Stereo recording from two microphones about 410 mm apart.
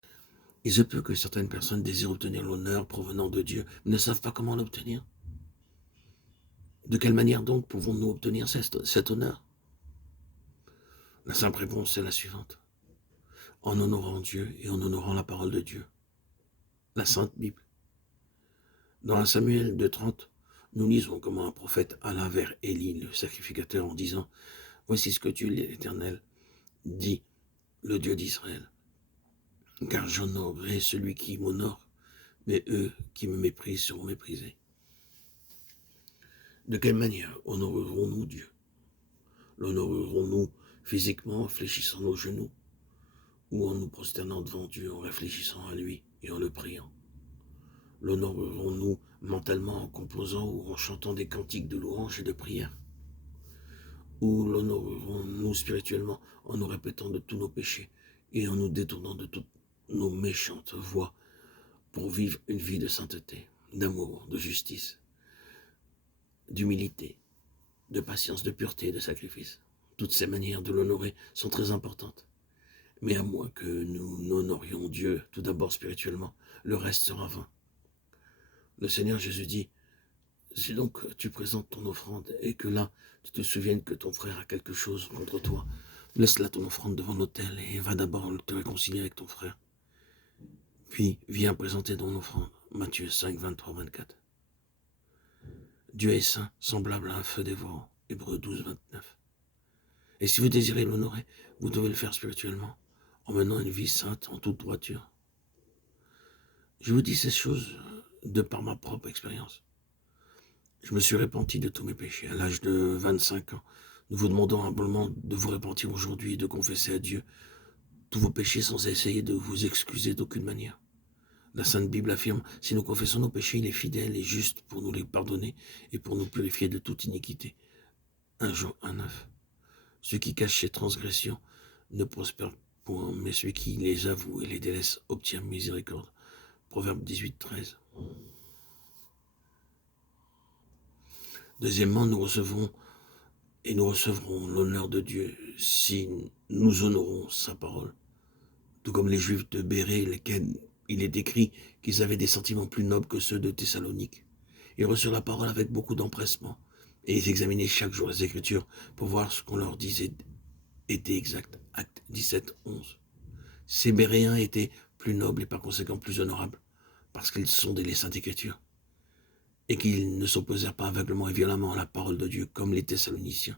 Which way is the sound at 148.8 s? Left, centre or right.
Right.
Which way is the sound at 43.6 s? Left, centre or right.
Right.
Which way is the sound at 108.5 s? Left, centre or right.
Right.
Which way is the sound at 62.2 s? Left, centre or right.
Right.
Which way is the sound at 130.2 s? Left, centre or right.
Right.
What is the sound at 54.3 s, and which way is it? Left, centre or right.
Speech, right.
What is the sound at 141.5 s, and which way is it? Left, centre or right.
Speech, right.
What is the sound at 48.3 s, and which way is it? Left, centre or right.
Speech, right.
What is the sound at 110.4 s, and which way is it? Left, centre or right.
Speech, right.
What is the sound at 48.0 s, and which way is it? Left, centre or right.
Speech, right.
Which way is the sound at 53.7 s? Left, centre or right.
Right.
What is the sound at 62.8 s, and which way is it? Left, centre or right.
Speech, right.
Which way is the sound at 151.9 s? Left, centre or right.
Right.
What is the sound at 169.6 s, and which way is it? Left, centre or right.
Speech, right.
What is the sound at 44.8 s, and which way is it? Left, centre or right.
Speech, right.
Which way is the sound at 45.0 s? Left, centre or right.
Right.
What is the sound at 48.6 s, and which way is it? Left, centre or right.
Speech, right.